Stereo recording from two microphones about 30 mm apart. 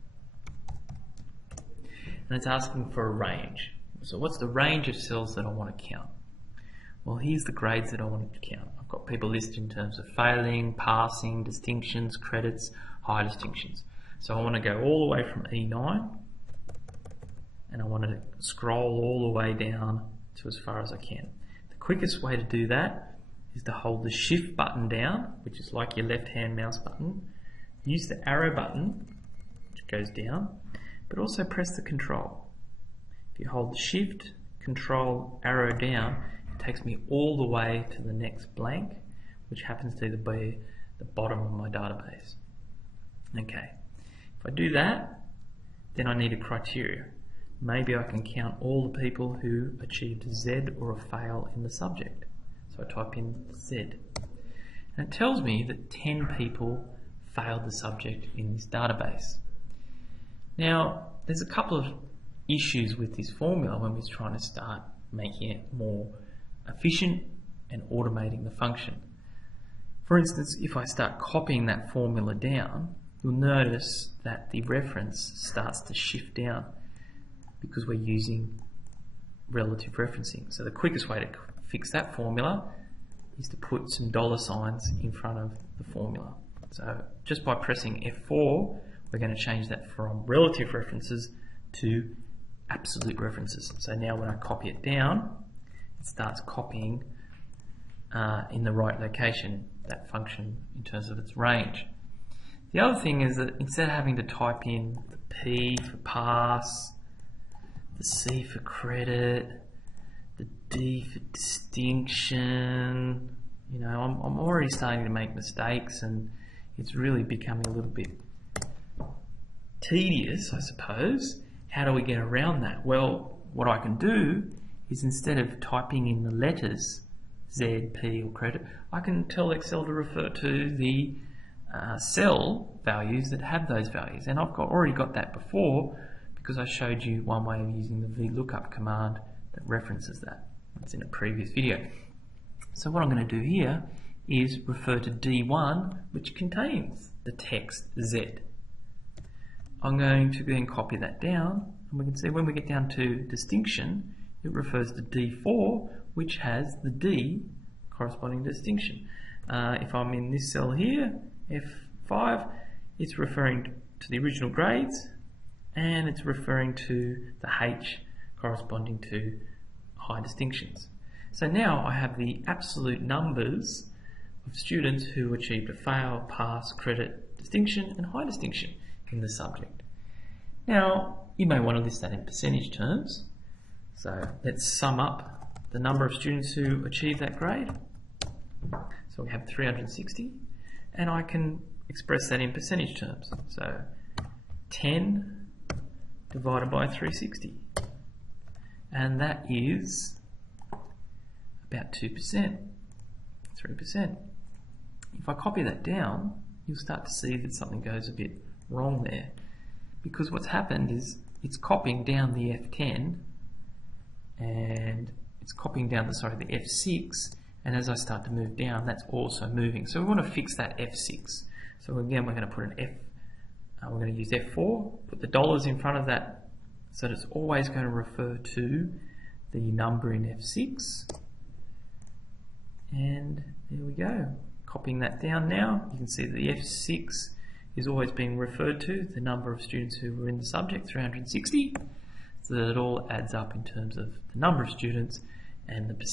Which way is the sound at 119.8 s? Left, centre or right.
Centre.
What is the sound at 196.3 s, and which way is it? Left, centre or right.
Speech, centre.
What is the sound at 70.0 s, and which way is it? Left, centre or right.
Speech, centre.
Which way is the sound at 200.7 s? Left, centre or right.
Left.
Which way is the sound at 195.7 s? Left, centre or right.
Centre.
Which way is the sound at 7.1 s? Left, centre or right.
Centre.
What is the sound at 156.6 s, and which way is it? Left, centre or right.
Speech, centre.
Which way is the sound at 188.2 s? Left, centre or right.
Left.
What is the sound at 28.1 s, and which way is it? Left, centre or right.
Speech, centre.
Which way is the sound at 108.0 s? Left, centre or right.
Centre.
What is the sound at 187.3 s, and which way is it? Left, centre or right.
Speech, centre.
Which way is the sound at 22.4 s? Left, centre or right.
Centre.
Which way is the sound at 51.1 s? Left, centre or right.
Centre.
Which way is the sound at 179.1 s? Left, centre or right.
Centre.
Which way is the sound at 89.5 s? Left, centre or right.
Centre.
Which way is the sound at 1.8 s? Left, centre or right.
Centre.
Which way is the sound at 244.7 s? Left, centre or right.
Centre.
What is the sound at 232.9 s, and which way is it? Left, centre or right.
Speech, centre.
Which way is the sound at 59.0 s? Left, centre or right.
Centre.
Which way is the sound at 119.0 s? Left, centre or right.
Centre.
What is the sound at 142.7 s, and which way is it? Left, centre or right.
A woman's voice, centre.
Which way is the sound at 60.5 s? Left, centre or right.
Centre.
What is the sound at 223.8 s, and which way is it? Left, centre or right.
Speech, centre.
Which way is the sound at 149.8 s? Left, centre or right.
Centre.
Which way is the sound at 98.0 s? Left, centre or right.
Centre.